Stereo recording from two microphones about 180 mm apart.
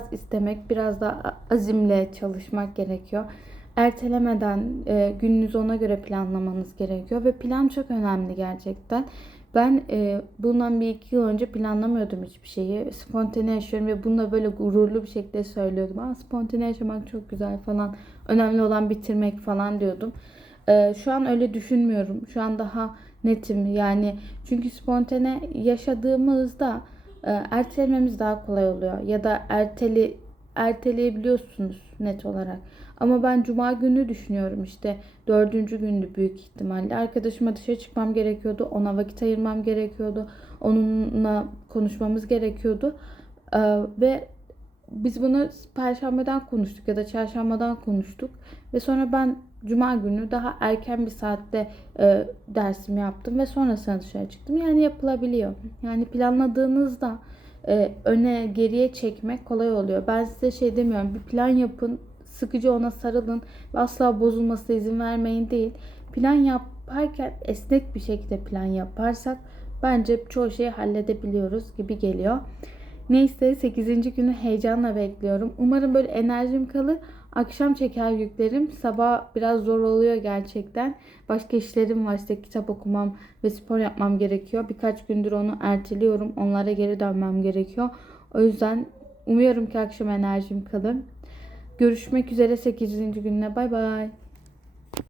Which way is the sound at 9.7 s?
5° right (ahead or behind).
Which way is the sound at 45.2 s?
5° right (ahead or behind).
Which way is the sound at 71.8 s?
5° right (ahead or behind).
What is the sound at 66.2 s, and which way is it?
A woman's voice, 5° right (ahead or behind).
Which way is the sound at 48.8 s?
5° right (ahead or behind).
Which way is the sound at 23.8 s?
5° right (ahead or behind).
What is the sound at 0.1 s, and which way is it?
A woman's voice, 5° right (ahead or behind).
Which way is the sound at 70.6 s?
5° right (ahead or behind).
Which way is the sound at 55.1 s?
5° right (ahead or behind).